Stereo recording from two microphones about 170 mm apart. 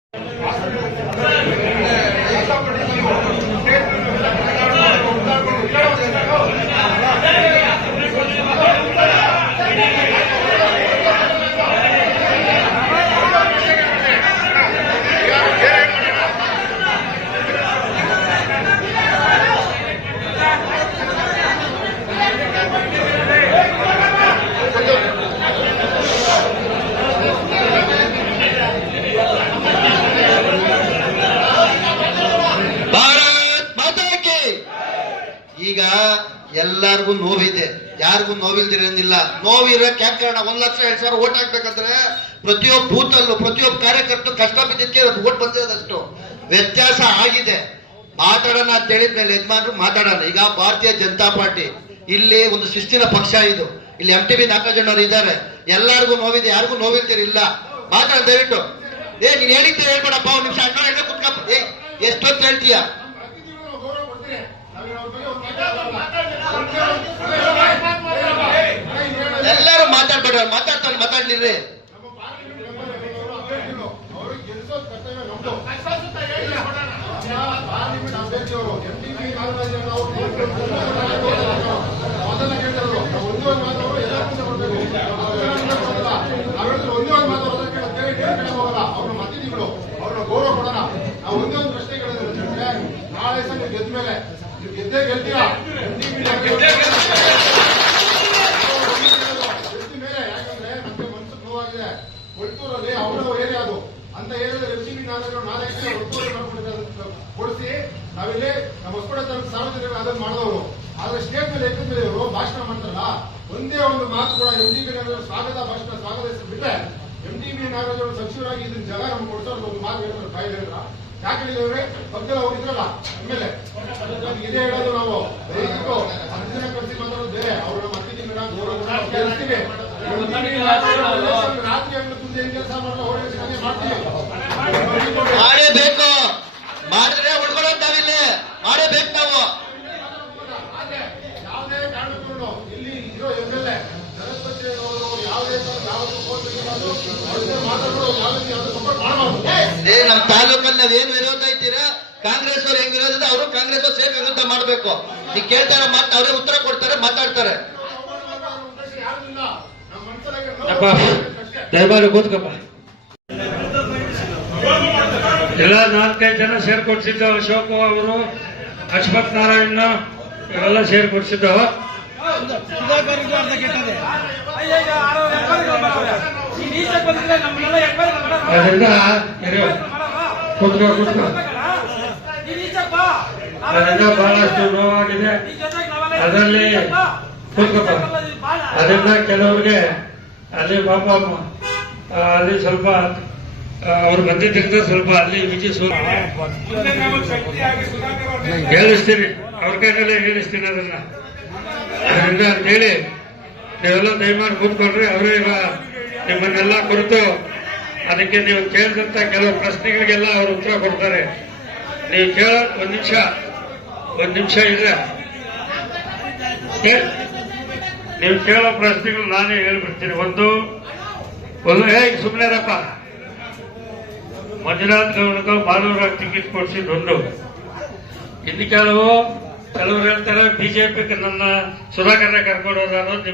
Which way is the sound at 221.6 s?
Centre (ahead or behind).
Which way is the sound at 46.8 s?
50° right (ahead or behind).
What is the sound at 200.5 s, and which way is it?
A man's voice, 70° right (ahead or behind).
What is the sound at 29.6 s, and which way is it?
Chatter, 35° right (ahead or behind).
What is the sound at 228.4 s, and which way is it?
A man's voice, 30° right (ahead or behind).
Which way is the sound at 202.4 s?
90° right.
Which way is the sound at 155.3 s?
45° right (ahead or behind).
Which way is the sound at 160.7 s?
45° right (ahead or behind).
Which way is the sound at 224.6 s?
Centre (ahead or behind).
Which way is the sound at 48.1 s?
50° right (ahead or behind).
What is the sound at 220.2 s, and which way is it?
A man's voice, centre (ahead or behind).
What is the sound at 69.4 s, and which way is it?
A man's voice, 45° right (ahead or behind).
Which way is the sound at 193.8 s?
75° right (ahead or behind).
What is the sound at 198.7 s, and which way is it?
A man's voice, 85° right.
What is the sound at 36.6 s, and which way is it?
A man's voice, 45° right (ahead or behind).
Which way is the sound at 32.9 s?
40° right (ahead or behind).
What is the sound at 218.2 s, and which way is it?
A man's voice, 10° right (ahead or behind).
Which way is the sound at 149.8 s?
45° right (ahead or behind).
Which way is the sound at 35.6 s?
50° right (ahead or behind).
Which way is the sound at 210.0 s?
80° right.